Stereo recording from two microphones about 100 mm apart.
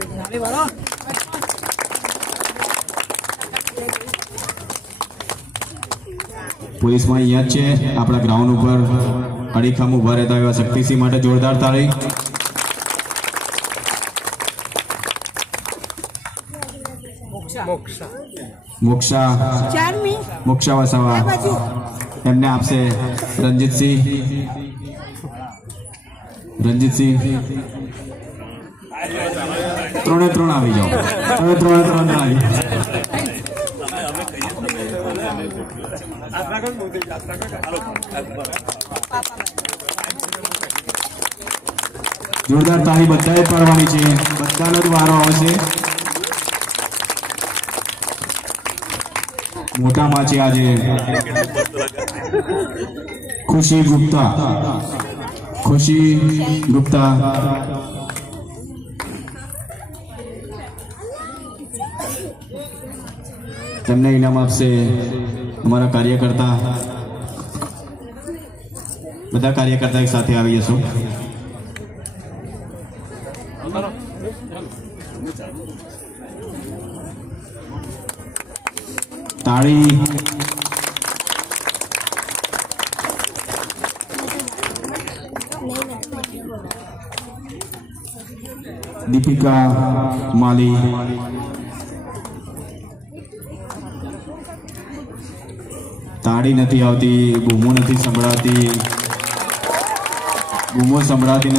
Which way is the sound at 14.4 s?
85° left.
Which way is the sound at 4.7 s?
35° left (ahead or behind).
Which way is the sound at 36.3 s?
30° right (ahead or behind).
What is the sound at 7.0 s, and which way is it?
A man's voice, 20° right (ahead or behind).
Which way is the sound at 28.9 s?
20° right (ahead or behind).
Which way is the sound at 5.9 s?
60° left (ahead or behind).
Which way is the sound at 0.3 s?
15° left (ahead or behind).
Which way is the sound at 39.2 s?
75° left (ahead or behind).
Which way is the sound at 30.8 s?
15° left (ahead or behind).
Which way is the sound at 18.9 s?
20° right (ahead or behind).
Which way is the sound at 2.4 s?
35° left (ahead or behind).